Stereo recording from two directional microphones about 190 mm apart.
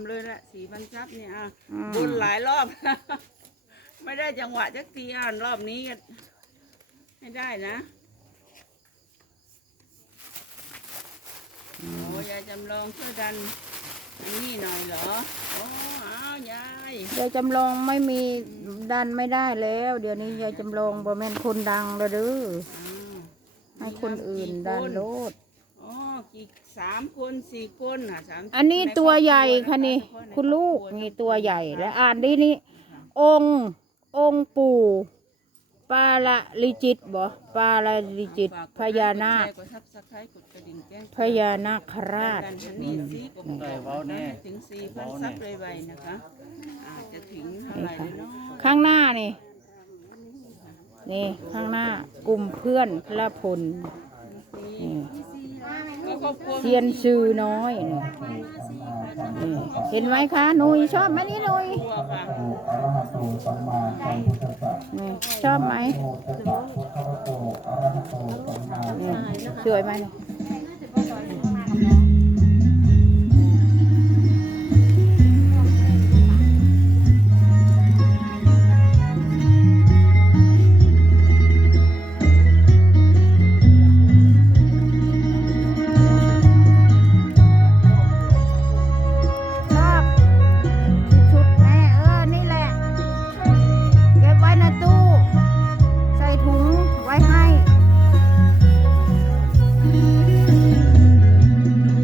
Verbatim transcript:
เลยละสี่พันซับเนี่ยอ่ะบุญหลายรอบไม่ได้จังหวะจักทีอ่ะรอบนี้ก็ไม่ได้นะโอ้ยายจำลองช่วยดันอันนี้หน่อยเหรอโอ้อ้าวยายยายจำลองไม่มีดันไม่ได้แล้วเดี๋ยวนี้ยายจำลองบ่แม่นคนดังเลยเด้อให้คนอื่นดันโลดอ๋อกี่สามคนสี่คนอ่ะสามอันนี้ตัวใหญ่ค่ะนี่คุณลูกนี่ตัวใหญ่แล้วอ่านดินี่องค์องค์ปู่ปาละลิจิตบ่ปาละลิจิตพญานาคพญานาคราชนี่สีกบถึงสี่พันซับเลยไวนะคะอาจจะถึงเท่าไหร่เนาะข้างหน้านี่นี่ข้างหน้ากลุ่มเพื่อนพระพลเทียนซื่อน้อยเห็นไหมคะหนุ่ยชอบไหมนี่หนุ่ยชอบไหมสวยไหม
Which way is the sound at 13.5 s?
5° right (ahead or behind).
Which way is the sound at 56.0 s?
60° left (ahead or behind).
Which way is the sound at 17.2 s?
25° right (ahead or behind).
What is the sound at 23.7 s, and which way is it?
Speech, 20° right (ahead or behind).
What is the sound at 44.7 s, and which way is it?
Speech, 60° left (ahead or behind).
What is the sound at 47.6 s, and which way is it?
Speech, 60° left (ahead or behind).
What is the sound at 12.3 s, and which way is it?
Speech, 60° left (ahead or behind).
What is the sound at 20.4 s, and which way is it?
Speech, 20° right (ahead or behind).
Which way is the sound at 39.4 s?
55° left (ahead or behind).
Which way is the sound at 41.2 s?
30° right (ahead or behind).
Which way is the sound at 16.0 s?
60° left (ahead or behind).